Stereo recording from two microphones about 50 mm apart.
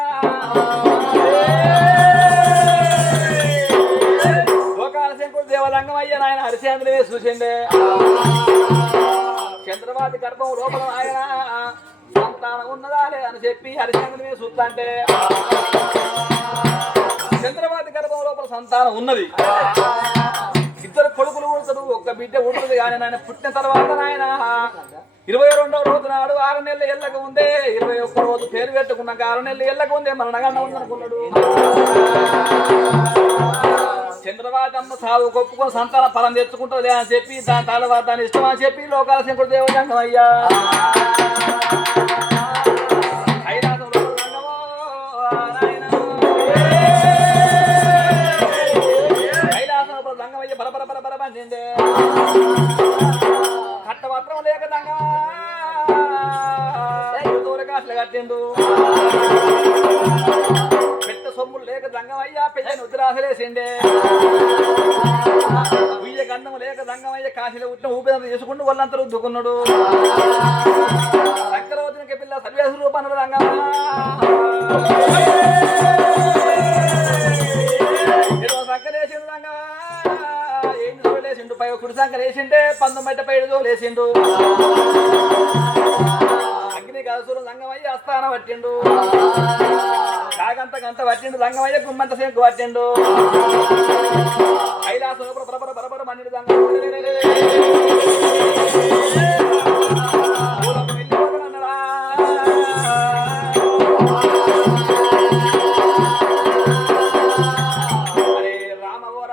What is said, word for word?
లోకాల శంకుడు దేవలంగం అయ్యా నాయన హరిశ్చంద్రమే చూసిండే చంద్రబాబు గర్భం లోపల ఆయన సంతానం ఉన్నదా లే అని చెప్పి హరిశ్చంద్రమే చూస్తంటే చంద్రబాబు గర్భం లోపల సంతానం ఉన్నది. ఇద్దరు కొడుకులు ఉడతారు, ఒక్క బిడ్డ ఉడుతుంది. కానీ నాయన పుట్టిన తర్వాత నాయన ఇరవై రెండవ రోజు నాడు ఆరు నెలలు ఎల్లక ఉందే, ఇరవై ఒక్క రోజు పేరు పెట్టుకున్నాక ఆరు నెలలు ఎల్లక ఉందే మన నగన్న ఉందనుకున్నాడు. చంద్రబాబు అమ్మ సాగు కొప్పుకొని సంతాన ఫలం తెచ్చుకుంటుంది అని చెప్పి దాని తర్వాత దాని ఇష్టం అని చెప్పి లోకాల శంకుడు దేవజంగం అయ్యా కైలాసంలో బరబర బరబర బండిందే కట్ట మాత్రం లేక దంగా దూరకాసులు కట్టిండు. పెట్ట సొమ్ములు లేక దంగమయ్యా పెళ్ళని ఉద్రాసలేసిండే. ఉయ్య గంధం లేక దంగమయ్య కాశీలో ఉట్టిన ఊపిరి చేసుకుంటూ వాళ్ళంతా రుద్దుకున్నాడు. చక్రవర్తికి పిల్ల సర్వేశ్వర రూపాయలు రంగమా సంకరేసిండు రంగమా ఏంటి చూడలేసిండు. పై కుడి సంకరేసిండే పందం బయట పైడు చూడలేసిండు. అగ్ని కలసులు రంగమయ్య అస్థానం పట్టిండు. కాగంత గంట పట్టిండు రంగమయ్య గుమ్మంత శంకు పట్టిండు. కైలాసం బరబర బరబర మన్నిడు రంగం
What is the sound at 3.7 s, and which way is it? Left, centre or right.
Music, centre.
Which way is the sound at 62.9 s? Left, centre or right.
Left.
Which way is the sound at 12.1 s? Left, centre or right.
Centre.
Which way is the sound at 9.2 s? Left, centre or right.
Right.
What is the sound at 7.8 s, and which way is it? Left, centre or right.
Music, centre.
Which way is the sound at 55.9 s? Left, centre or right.
Left.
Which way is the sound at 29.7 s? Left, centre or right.
Left.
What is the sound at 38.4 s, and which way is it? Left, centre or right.
A man's voice, left.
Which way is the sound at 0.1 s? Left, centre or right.
Centre.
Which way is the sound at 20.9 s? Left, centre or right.
Left.